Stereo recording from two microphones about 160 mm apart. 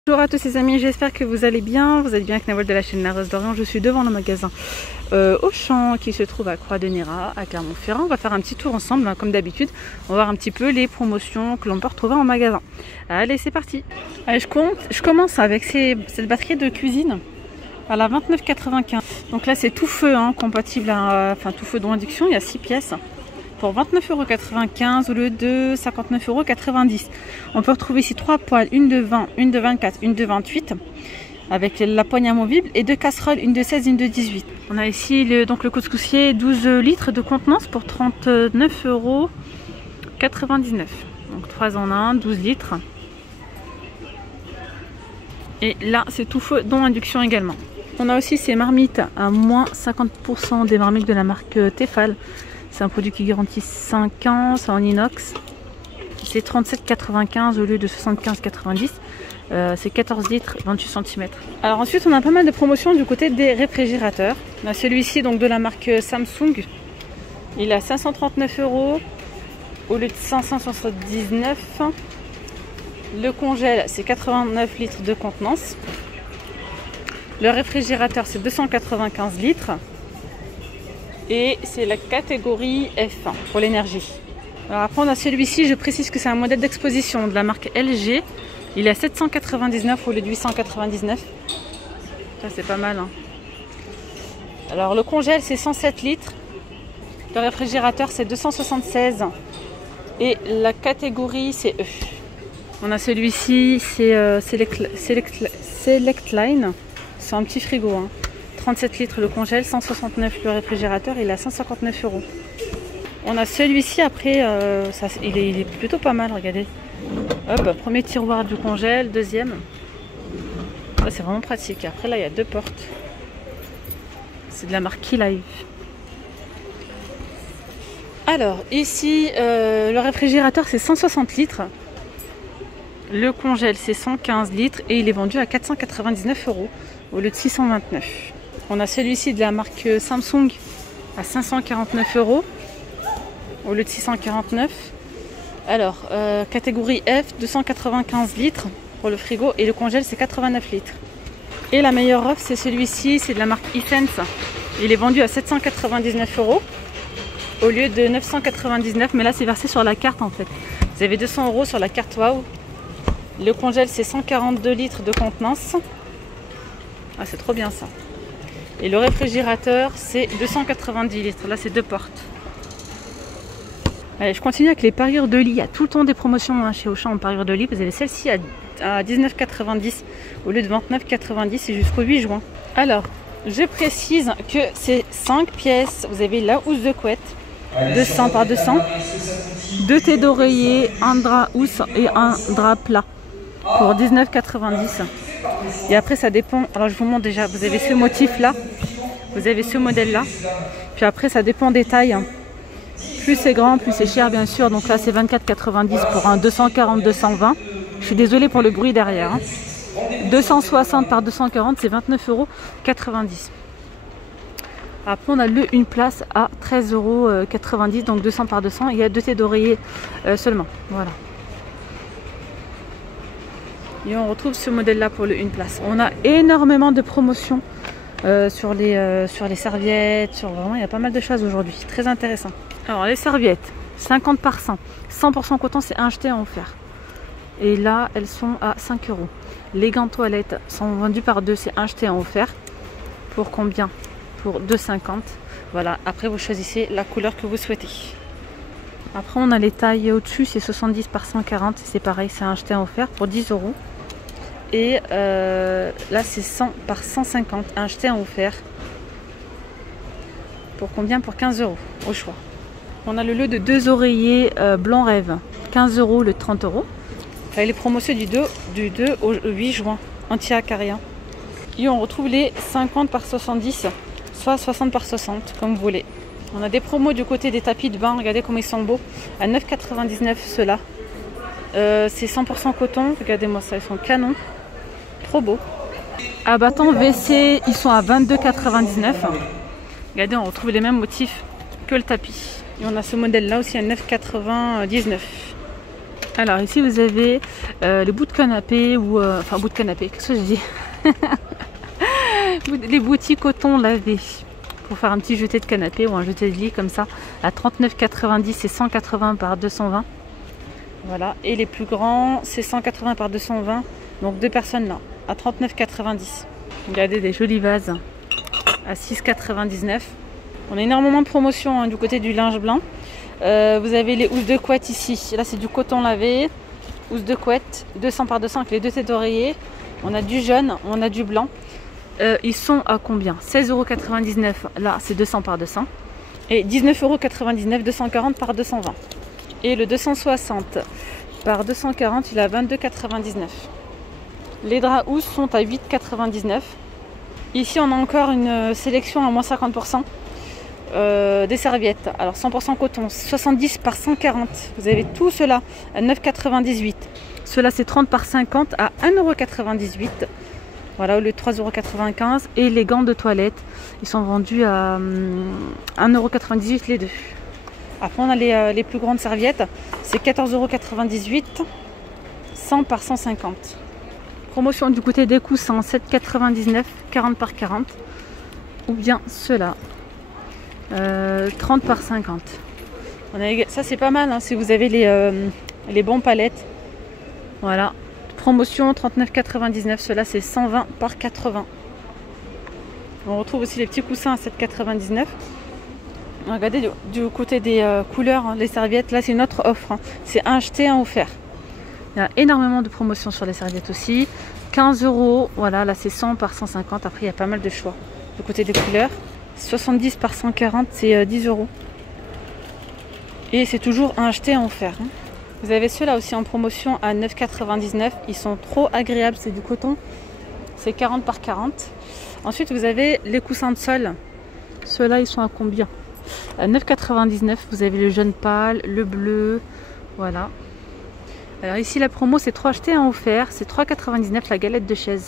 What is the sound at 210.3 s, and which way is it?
Speech, 25° left (ahead or behind).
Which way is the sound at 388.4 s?
20° left (ahead or behind).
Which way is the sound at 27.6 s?
20° left (ahead or behind).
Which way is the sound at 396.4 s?
Centre (ahead or behind).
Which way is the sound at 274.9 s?
Centre (ahead or behind).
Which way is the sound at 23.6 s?
5° left (ahead or behind).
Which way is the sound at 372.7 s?
Centre (ahead or behind).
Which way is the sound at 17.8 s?
Centre (ahead or behind).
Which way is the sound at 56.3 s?
10° left (ahead or behind).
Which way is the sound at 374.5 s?
10° left (ahead or behind).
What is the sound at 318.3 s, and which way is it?
Cutlery, 20° right (ahead or behind).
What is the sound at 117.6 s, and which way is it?
A woman's voice, 10° left (ahead or behind).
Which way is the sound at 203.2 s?
20° left (ahead or behind).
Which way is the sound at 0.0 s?
20° left (ahead or behind).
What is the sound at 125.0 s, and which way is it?
Speech, 15° left (ahead or behind).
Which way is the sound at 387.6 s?
10° left (ahead or behind).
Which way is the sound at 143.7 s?
10° left (ahead or behind).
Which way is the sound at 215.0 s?
10° left (ahead or behind).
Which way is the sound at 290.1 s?
Centre (ahead or behind).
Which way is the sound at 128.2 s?
5° left (ahead or behind).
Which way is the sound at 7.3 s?
5° right (ahead or behind).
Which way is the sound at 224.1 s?
10° left (ahead or behind).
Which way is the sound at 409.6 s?
5° left (ahead or behind).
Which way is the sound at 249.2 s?
10° left (ahead or behind).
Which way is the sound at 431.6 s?
Centre (ahead or behind).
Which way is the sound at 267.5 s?
Centre (ahead or behind).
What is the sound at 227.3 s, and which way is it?
Speech, 20° left (ahead or behind).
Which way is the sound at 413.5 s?
5° left (ahead or behind).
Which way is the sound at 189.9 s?
20° left (ahead or behind).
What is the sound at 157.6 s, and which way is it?
Speech, 5° left (ahead or behind).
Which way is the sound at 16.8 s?
10° right (ahead or behind).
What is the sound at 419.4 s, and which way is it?
Speech, 15° right (ahead or behind).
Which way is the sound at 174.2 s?
5° left (ahead or behind).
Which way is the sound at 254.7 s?
10° left (ahead or behind).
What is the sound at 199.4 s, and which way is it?
Speech, 10° left (ahead or behind).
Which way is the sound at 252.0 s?
15° left (ahead or behind).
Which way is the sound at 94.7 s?
Centre (ahead or behind).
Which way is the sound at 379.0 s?
20° left (ahead or behind).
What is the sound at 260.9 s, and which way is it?
Speech, 10° left (ahead or behind).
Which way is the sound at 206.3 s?
25° left (ahead or behind).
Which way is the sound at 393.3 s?
5° left (ahead or behind).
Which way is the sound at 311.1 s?
10° left (ahead or behind).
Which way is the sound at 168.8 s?
Centre (ahead or behind).